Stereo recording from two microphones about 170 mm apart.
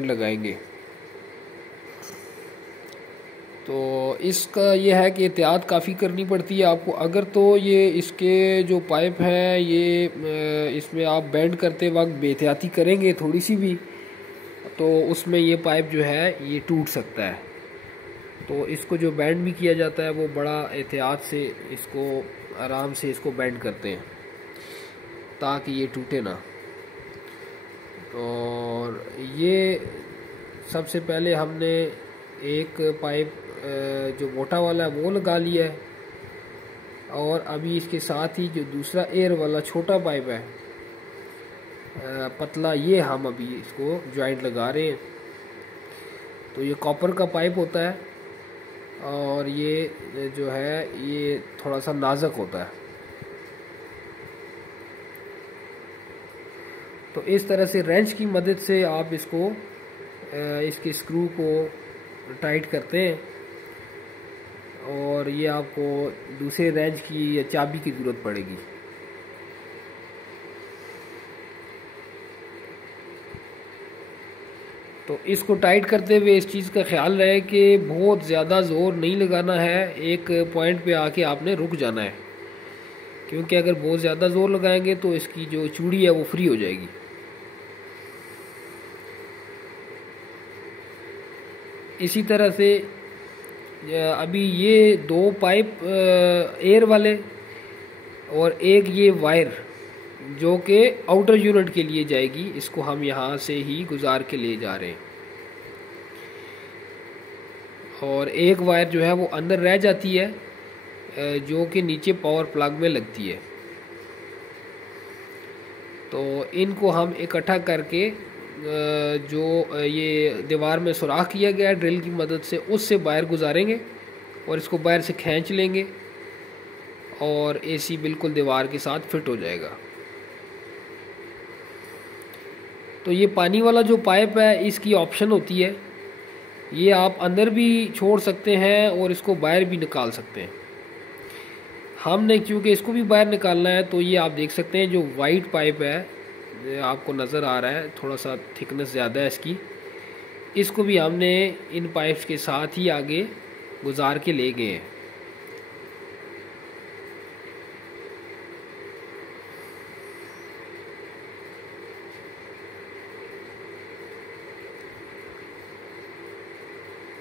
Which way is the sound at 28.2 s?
5° left (ahead or behind).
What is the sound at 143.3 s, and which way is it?
A man's voice, 10° left (ahead or behind).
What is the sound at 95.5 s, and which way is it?
Speech, 10° left (ahead or behind).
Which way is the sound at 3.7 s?
5° left (ahead or behind).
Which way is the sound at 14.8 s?
15° left (ahead or behind).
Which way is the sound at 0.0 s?
5° left (ahead or behind).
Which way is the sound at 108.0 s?
5° left (ahead or behind).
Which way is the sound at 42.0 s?
10° left (ahead or behind).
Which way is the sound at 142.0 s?
10° left (ahead or behind).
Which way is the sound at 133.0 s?
5° left (ahead or behind).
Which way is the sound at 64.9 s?
10° left (ahead or behind).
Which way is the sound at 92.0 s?
10° left (ahead or behind).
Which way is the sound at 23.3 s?
10° left (ahead or behind).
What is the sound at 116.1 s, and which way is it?
Speech, 5° left (ahead or behind).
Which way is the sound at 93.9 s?
10° left (ahead or behind).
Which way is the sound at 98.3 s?
10° left (ahead or behind).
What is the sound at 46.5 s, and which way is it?
Speech, 10° left (ahead or behind).